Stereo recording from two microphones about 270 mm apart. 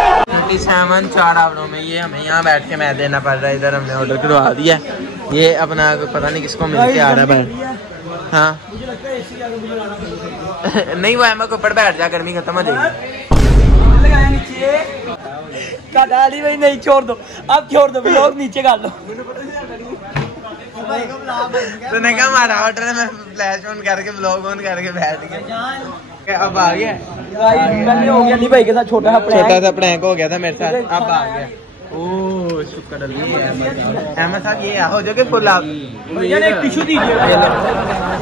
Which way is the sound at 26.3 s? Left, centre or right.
Centre.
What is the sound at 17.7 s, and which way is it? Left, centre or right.
A man's voice, right.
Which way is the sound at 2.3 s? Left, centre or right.
Centre.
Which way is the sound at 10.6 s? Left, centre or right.
Centre.